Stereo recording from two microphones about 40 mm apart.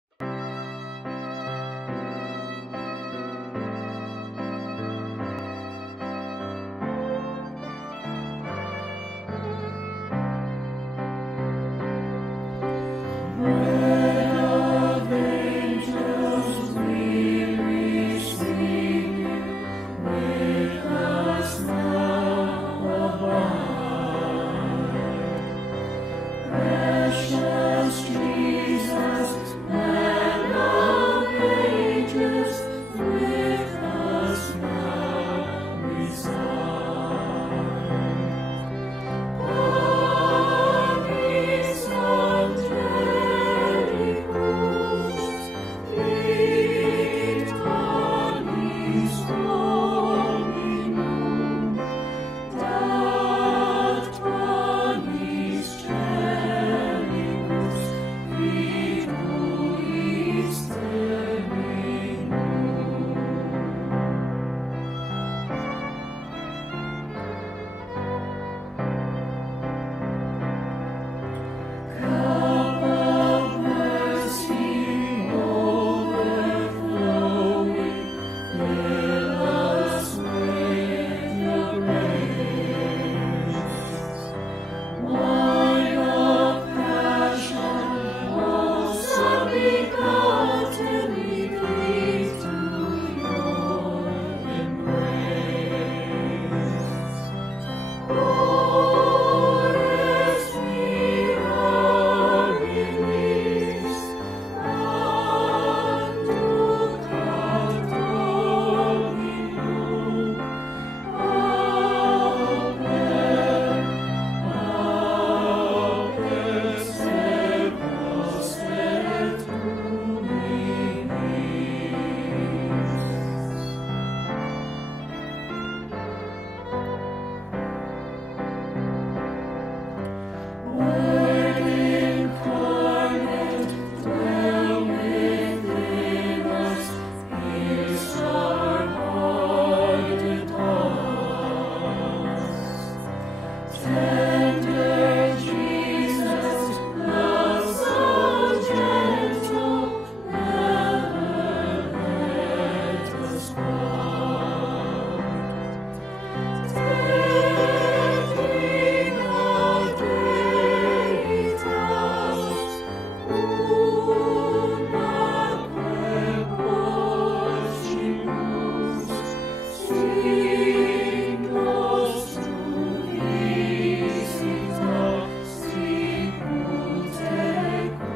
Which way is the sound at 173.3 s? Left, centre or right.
Centre.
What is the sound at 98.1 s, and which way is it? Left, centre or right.
Music, centre.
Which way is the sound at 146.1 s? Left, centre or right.
Centre.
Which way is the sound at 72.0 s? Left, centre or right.
Centre.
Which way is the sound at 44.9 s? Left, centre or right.
Centre.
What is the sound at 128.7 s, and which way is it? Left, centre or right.
Music, centre.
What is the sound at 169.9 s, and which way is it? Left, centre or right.
Music, centre.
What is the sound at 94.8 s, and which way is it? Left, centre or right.
Music, centre.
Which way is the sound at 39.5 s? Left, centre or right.
Centre.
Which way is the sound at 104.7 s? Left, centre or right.
Centre.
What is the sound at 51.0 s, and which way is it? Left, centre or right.
Music, centre.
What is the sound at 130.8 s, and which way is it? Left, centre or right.
Music, centre.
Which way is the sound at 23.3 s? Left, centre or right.
Centre.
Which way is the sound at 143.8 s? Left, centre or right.
Centre.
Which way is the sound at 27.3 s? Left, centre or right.
Centre.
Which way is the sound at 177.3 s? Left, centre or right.
Centre.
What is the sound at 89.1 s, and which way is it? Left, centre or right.
Music, centre.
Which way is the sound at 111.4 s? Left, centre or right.
Centre.